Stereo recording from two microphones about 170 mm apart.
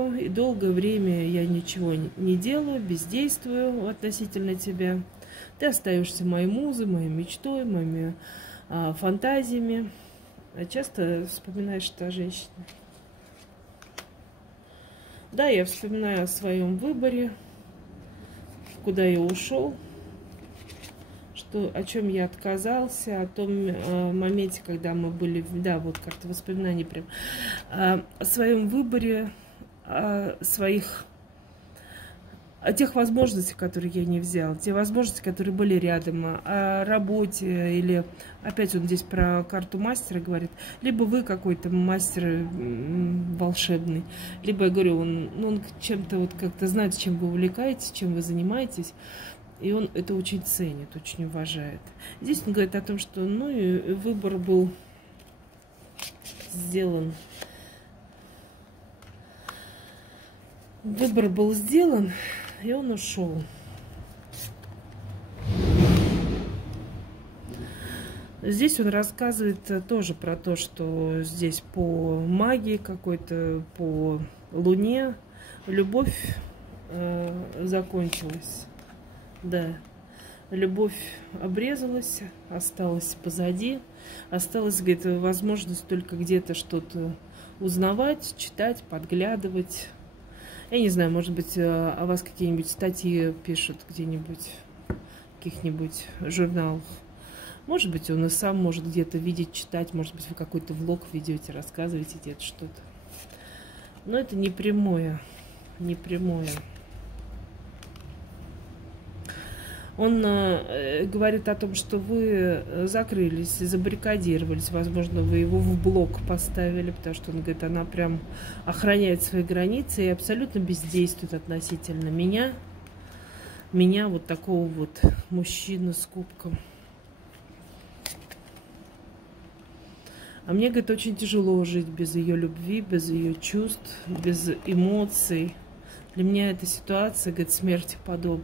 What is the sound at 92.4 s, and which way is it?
A woman's voice, 55° right (ahead or behind).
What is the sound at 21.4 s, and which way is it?
Speech, 45° right (ahead or behind).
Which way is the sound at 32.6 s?
60° right (ahead or behind).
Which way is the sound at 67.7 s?
60° right (ahead or behind).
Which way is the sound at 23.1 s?
50° right (ahead or behind).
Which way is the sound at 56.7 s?
50° right (ahead or behind).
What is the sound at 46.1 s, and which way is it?
Speech, 55° right (ahead or behind).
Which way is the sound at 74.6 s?
60° right (ahead or behind).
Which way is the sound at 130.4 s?
55° right (ahead or behind).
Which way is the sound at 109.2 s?
55° right (ahead or behind).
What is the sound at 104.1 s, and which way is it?
A woman's voice, 50° right (ahead or behind).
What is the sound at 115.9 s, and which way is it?
Speech, 55° right (ahead or behind).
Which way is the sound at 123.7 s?
60° right (ahead or behind).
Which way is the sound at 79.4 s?
50° right (ahead or behind).